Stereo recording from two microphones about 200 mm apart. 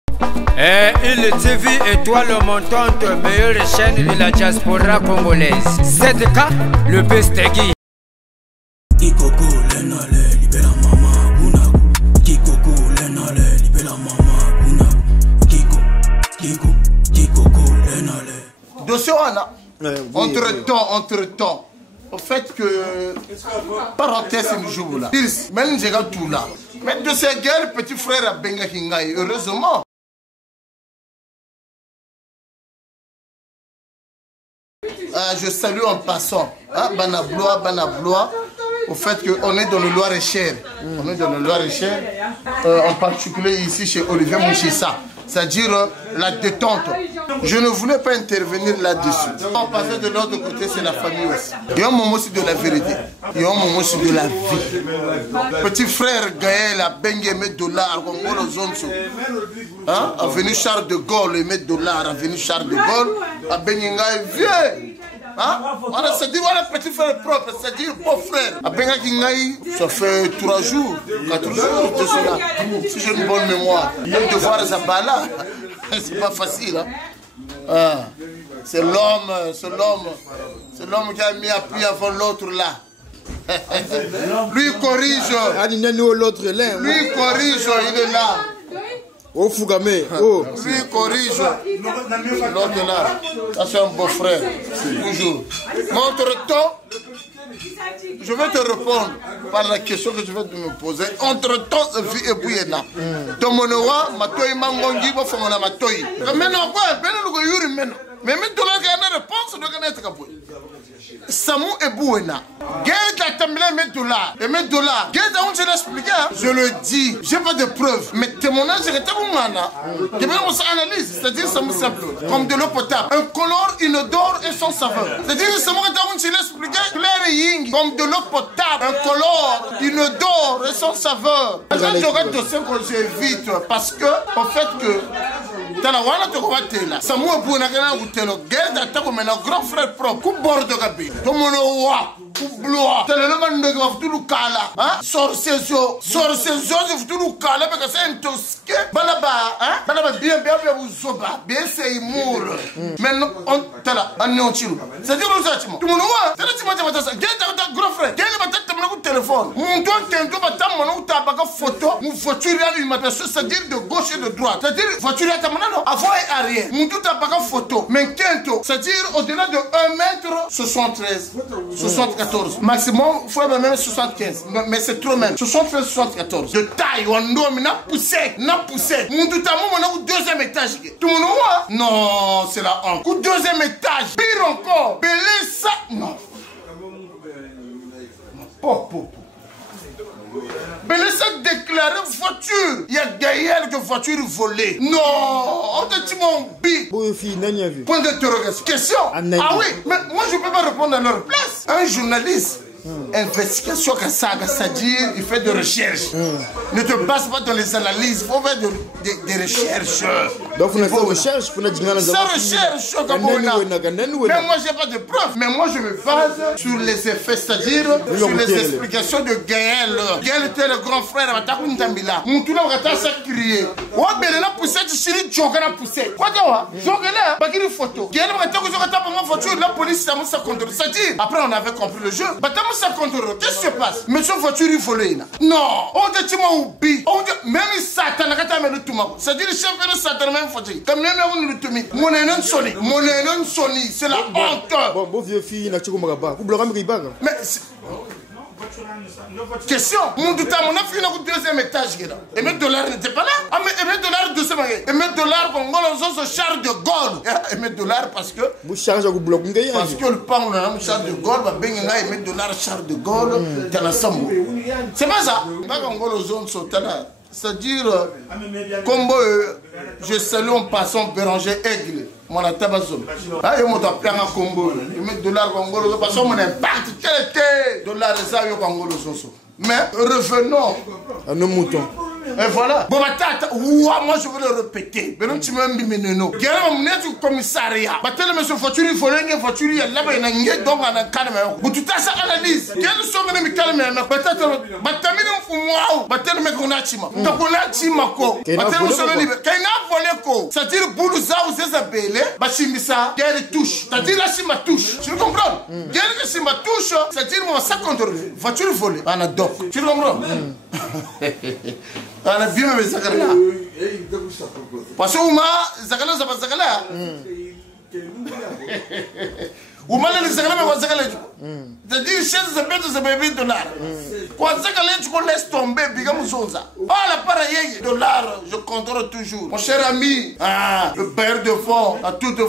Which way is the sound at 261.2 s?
Centre (ahead or behind).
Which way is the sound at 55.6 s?
Centre (ahead or behind).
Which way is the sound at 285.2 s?
Centre (ahead or behind).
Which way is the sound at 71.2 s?
Centre (ahead or behind).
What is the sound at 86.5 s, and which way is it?
A man's voice, 20° left (ahead or behind).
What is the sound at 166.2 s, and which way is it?
Speech, centre (ahead or behind).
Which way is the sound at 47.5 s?
5° left (ahead or behind).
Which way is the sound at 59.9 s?
Centre (ahead or behind).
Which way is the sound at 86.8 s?
Centre (ahead or behind).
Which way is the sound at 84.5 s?
Centre (ahead or behind).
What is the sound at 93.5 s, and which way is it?
A man's voice, centre (ahead or behind).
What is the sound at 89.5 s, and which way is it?
A man's voice, centre (ahead or behind).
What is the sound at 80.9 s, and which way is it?
A man's voice, centre (ahead or behind).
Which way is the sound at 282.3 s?
5° left (ahead or behind).